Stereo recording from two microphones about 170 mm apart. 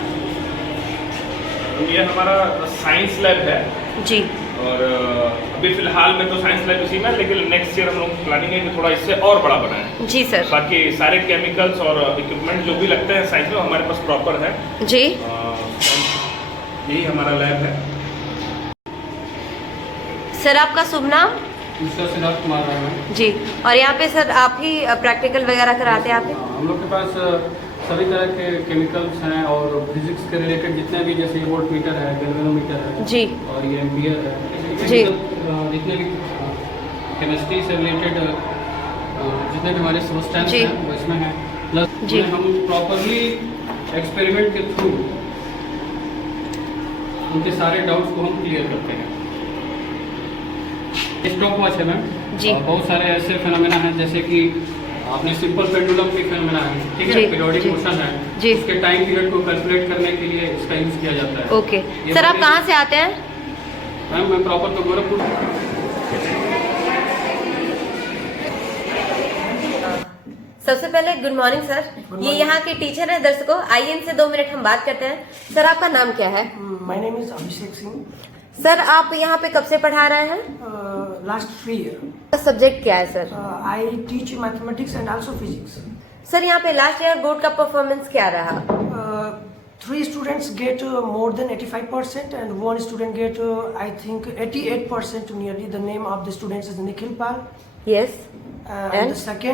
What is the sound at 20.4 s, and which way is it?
A woman's voice, centre (ahead or behind).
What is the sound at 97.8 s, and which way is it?
A woman's voice, 15° right (ahead or behind).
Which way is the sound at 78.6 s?
15° right (ahead or behind).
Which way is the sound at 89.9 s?
Centre (ahead or behind).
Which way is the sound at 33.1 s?
Centre (ahead or behind).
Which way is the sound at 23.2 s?
Centre (ahead or behind).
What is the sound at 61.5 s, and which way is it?
A woman's voice, centre (ahead or behind).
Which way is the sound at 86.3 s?
15° right (ahead or behind).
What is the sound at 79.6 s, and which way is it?
A woman's voice, 15° right (ahead or behind).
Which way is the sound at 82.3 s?
20° right (ahead or behind).